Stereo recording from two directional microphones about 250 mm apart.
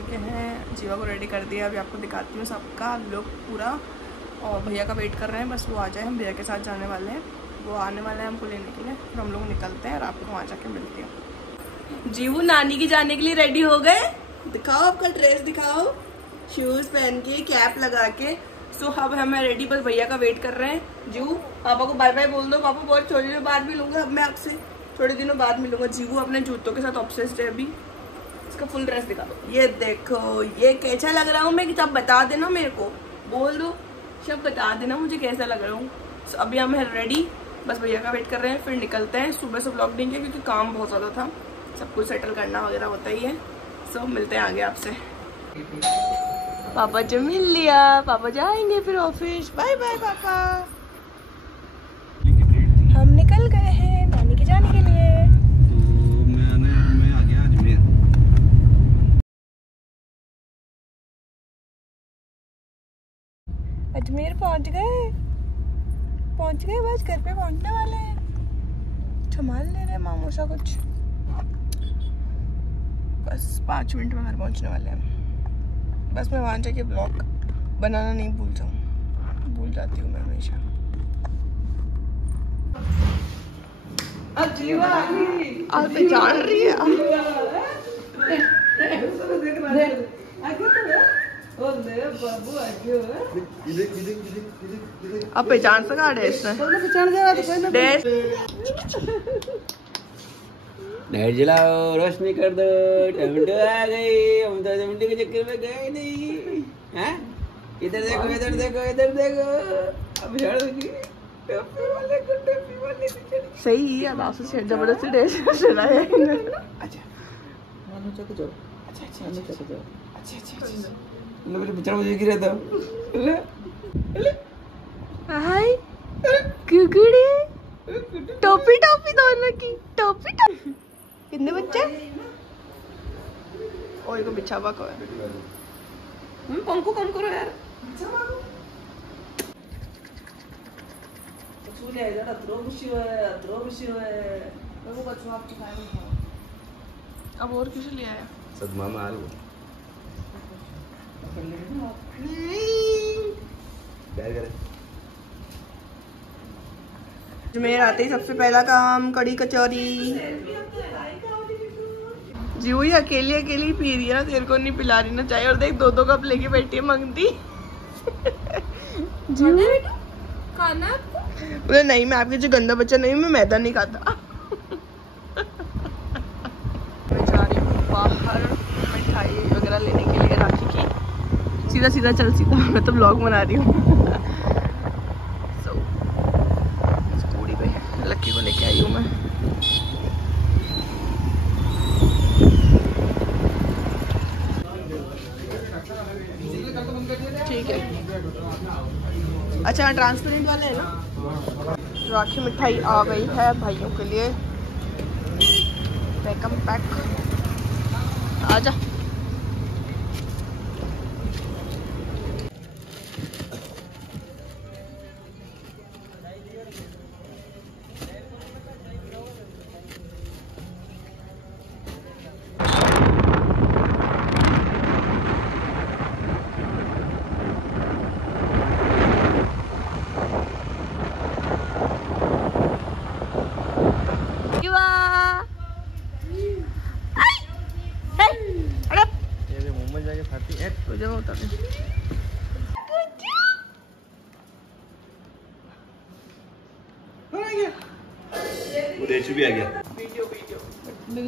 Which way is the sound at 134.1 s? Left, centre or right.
Centre.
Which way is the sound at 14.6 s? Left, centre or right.
Centre.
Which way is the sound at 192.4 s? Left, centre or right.
Centre.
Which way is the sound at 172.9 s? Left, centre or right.
Centre.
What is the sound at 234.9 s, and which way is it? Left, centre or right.
Child singing, centre.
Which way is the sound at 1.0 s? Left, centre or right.
Centre.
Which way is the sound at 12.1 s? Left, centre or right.
Centre.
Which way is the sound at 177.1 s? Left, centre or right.
Centre.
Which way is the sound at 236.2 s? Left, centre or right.
Centre.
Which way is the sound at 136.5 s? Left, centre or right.
Centre.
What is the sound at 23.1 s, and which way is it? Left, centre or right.
A woman's voice, centre.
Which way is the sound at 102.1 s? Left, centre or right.
Centre.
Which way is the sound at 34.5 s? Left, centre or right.
Centre.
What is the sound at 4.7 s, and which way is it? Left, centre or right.
A woman's voice, centre.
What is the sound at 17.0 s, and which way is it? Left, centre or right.
A woman's voice, centre.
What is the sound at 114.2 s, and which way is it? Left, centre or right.
A woman's voice, centre.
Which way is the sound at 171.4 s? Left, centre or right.
Centre.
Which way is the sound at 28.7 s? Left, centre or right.
Centre.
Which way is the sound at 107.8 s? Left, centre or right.
Centre.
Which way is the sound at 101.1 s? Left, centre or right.
Right.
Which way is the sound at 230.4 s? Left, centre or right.
Centre.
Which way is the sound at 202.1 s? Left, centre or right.
Centre.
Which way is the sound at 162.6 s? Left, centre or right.
Centre.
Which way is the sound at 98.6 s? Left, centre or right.
Centre.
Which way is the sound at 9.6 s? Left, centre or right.
Centre.